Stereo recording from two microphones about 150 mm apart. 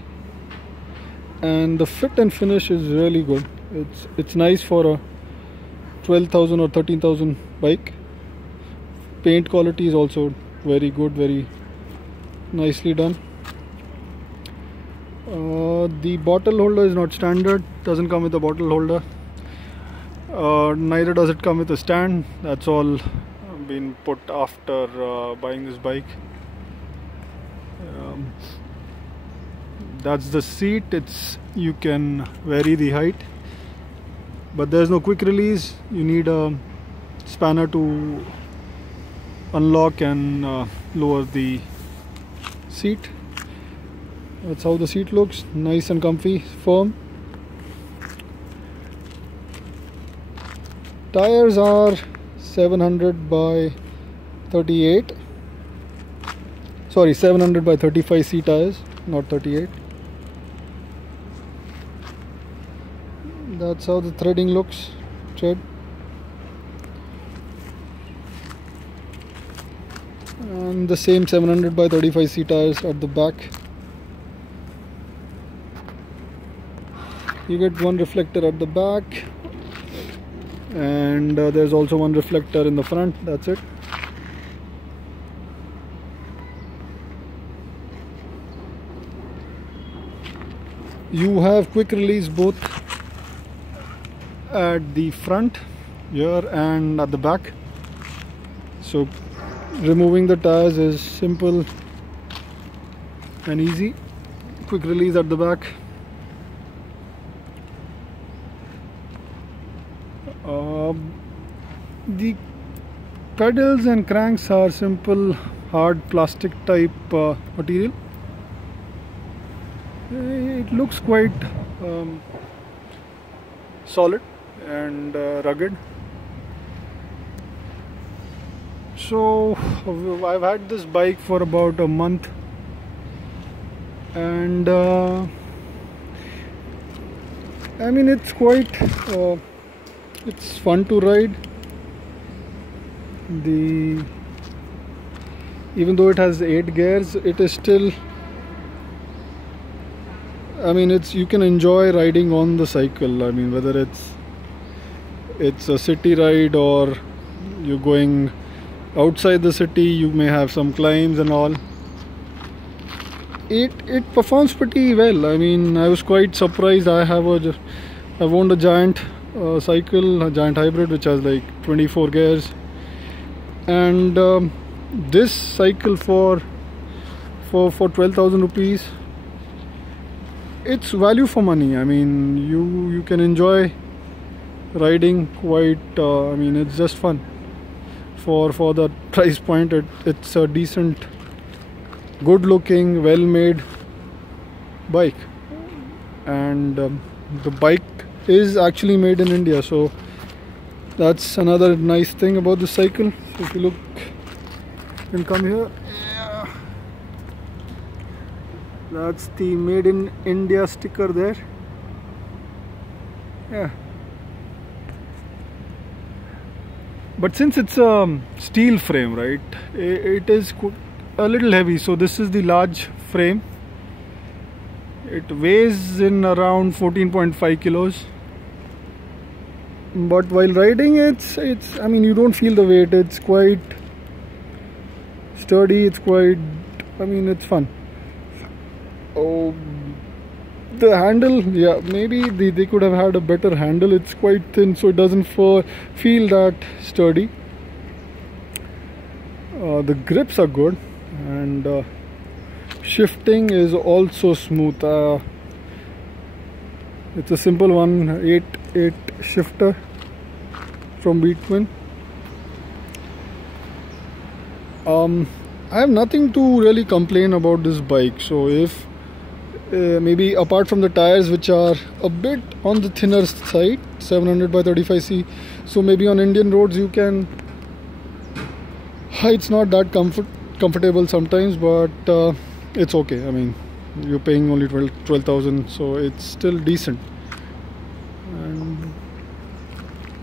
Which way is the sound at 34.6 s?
Centre (ahead or behind).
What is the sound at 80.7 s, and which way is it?
Speech, 5° right (ahead or behind).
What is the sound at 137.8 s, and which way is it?
Speech, 20° right (ahead or behind).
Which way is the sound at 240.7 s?
15° right (ahead or behind).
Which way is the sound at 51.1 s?
5° right (ahead or behind).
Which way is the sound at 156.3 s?
Centre (ahead or behind).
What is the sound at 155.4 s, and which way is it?
Speech, 5° left (ahead or behind).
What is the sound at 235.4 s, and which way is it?
Speech, 15° right (ahead or behind).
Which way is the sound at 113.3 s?
5° right (ahead or behind).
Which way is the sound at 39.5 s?
Centre (ahead or behind).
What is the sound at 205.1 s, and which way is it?
Speech, 20° right (ahead or behind).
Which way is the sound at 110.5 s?
10° right (ahead or behind).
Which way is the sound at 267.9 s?
10° left (ahead or behind).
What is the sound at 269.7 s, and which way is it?
Speech, 15° left (ahead or behind).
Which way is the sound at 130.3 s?
5° left (ahead or behind).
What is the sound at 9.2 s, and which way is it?
Speech, 5° right (ahead or behind).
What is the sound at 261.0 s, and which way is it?
Speech, 15° right (ahead or behind).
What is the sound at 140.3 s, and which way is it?
Speech, 10° right (ahead or behind).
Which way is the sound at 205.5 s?
20° right (ahead or behind).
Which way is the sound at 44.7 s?
Centre (ahead or behind).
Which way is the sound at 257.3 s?
10° right (ahead or behind).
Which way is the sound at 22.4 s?
5° right (ahead or behind).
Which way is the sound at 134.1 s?
5° right (ahead or behind).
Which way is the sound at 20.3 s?
5° right (ahead or behind).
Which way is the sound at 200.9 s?
Centre (ahead or behind).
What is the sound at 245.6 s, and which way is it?
Speech, 10° right (ahead or behind).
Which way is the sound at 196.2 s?
5° left (ahead or behind).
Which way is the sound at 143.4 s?
15° right (ahead or behind).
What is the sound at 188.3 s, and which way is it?
Speech, 5° left (ahead or behind).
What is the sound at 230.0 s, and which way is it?
Speech, 15° right (ahead or behind).